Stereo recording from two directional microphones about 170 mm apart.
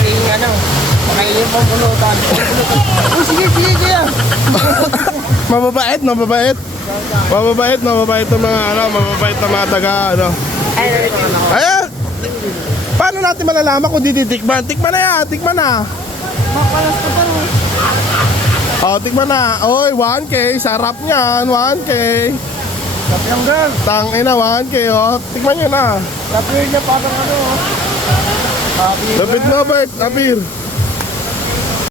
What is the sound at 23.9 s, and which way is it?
Speech, 15° left (ahead or behind).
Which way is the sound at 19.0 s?
25° left (ahead or behind).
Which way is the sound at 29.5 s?
15° left (ahead or behind).